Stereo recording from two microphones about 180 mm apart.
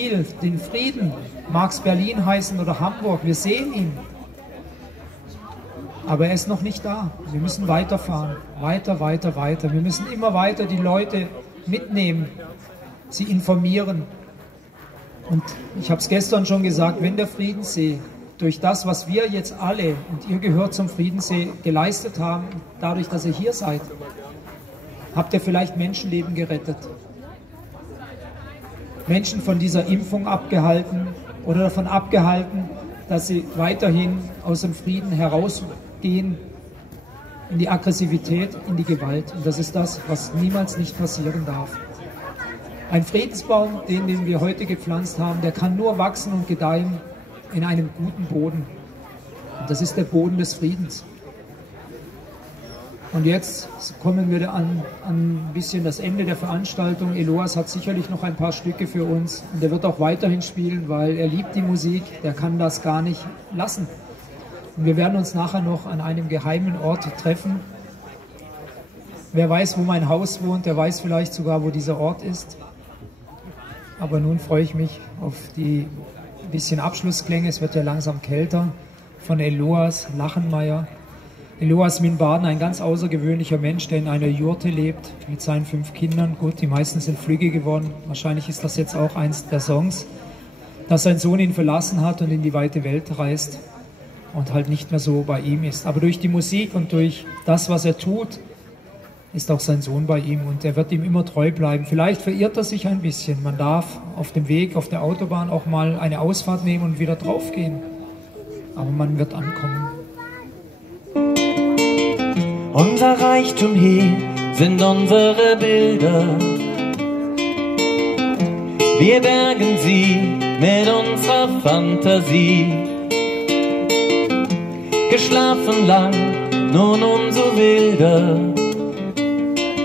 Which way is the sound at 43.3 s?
15° right (ahead or behind).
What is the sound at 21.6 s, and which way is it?
Speech, 15° right (ahead or behind).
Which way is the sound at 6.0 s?
15° right (ahead or behind).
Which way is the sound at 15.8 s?
15° right (ahead or behind).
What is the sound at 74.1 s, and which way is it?
Speech, 15° right (ahead or behind).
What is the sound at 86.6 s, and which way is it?
Speech, centre (ahead or behind).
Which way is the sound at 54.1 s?
15° right (ahead or behind).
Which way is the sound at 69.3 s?
15° right (ahead or behind).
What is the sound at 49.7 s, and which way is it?
Speech, 15° right (ahead or behind).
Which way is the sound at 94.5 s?
Centre (ahead or behind).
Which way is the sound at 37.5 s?
15° right (ahead or behind).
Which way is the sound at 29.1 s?
15° right (ahead or behind).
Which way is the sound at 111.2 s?
5° left (ahead or behind).